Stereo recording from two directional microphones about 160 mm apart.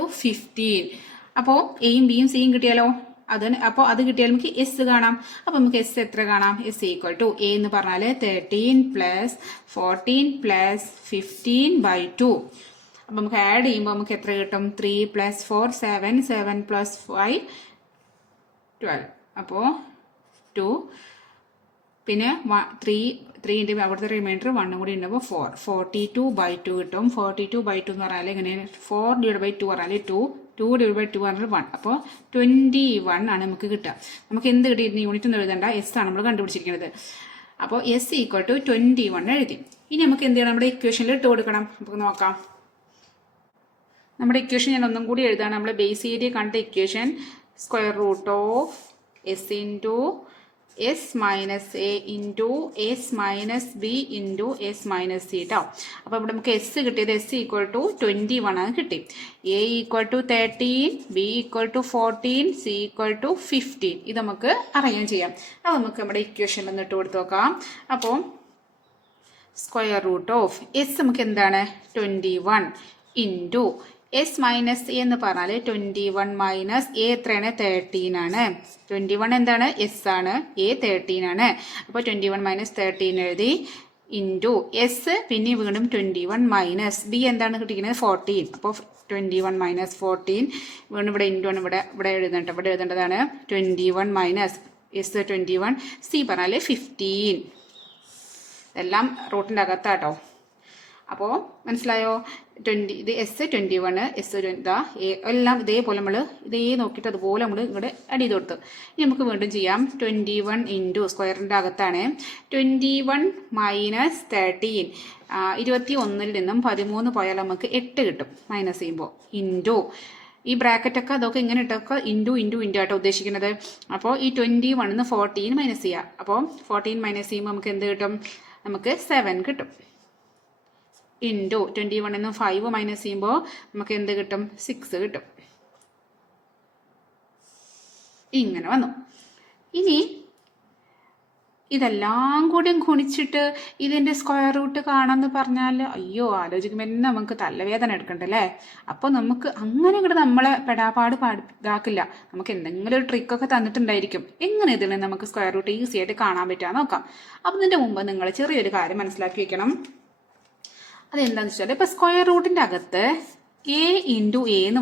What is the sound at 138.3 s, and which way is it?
A woman's voice, 5° left (ahead or behind).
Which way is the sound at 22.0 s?
50° left (ahead or behind).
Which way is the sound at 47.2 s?
5° right (ahead or behind).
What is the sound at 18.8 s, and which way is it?
Speech, 50° left (ahead or behind).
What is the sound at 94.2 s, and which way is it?
A woman's voice, 5° left (ahead or behind).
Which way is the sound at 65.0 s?
25° left (ahead or behind).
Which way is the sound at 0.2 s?
55° left (ahead or behind).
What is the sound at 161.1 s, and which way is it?
A woman's voice, 15° left (ahead or behind).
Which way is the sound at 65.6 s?
15° left (ahead or behind).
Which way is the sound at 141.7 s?
5° left (ahead or behind).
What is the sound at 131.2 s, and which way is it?
A woman's voice, 5° left (ahead or behind).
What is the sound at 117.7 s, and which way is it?
A woman's voice, 5° left (ahead or behind).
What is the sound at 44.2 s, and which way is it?
A woman's voice, 10° left (ahead or behind).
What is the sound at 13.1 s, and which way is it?
A woman's voice, 35° left (ahead or behind).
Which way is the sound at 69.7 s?
Centre (ahead or behind).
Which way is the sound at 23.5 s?
50° left (ahead or behind).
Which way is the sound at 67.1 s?
5° left (ahead or behind).